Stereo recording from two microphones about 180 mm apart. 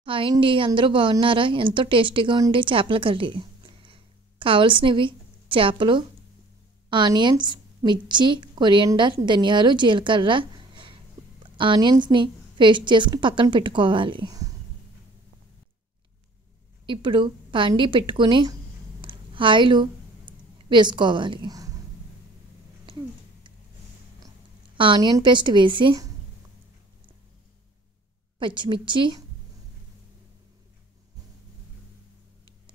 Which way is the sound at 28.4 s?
25° right (ahead or behind).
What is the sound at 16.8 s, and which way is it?
A woman's voice, 25° right (ahead or behind).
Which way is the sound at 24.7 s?
25° right (ahead or behind).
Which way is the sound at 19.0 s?
25° right (ahead or behind).